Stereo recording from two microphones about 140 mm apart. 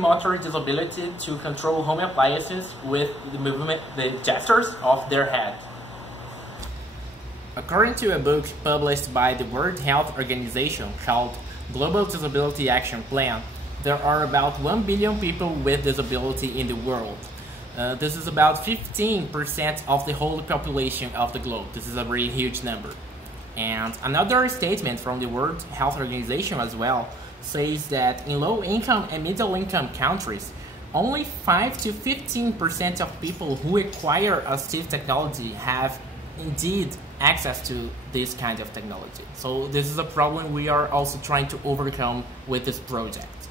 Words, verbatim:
Motorists' ability to control home appliances with the movement, the gestures of their head. According to a book published by the World Health Organization called Global Disability Action Plan, there are about one billion people with disability in the world. Uh, this is about fifteen percent of the whole population of the globe. This is a very huge number. And another statement from the World Health Organization as well says that in low-income and middle-income countries, only five to fifteen percent of people who acquire assistive technology have indeed access to this kind of technology. So this is a problem we are also trying to overcome with this project.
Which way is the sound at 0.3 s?
5° left (ahead or behind).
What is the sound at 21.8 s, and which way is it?
Speech, 15° right (ahead or behind).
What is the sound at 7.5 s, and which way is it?
Speech, 20° right (ahead or behind).